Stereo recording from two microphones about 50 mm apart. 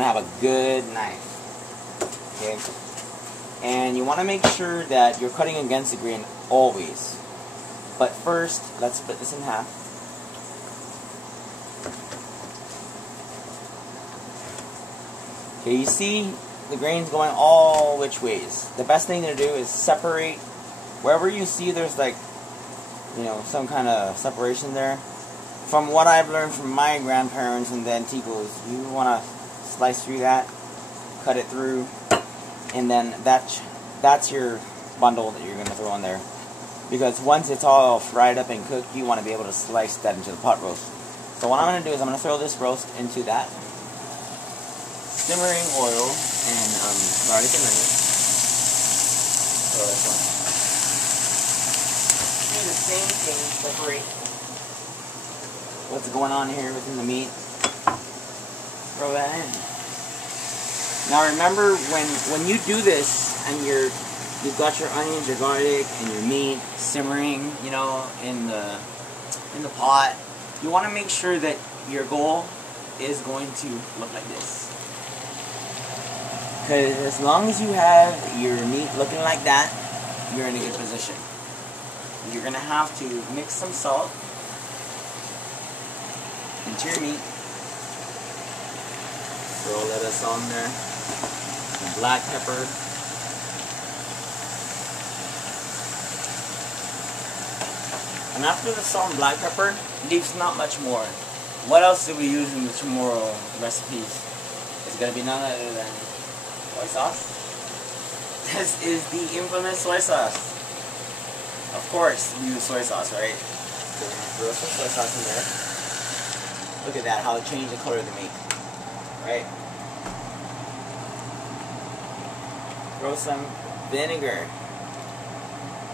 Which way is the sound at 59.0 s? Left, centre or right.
Left.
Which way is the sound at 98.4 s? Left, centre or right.
Centre.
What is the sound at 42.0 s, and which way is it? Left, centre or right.
Speech, left.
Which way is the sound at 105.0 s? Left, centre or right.
Centre.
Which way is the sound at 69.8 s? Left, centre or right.
Centre.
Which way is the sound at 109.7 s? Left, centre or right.
Centre.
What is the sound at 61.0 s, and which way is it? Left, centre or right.
Speech, centre.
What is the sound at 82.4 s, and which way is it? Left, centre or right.
Speech, centre.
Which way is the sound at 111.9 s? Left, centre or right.
Centre.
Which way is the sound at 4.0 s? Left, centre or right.
Left.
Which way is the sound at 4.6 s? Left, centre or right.
Left.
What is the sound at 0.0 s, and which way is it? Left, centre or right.
Speech, left.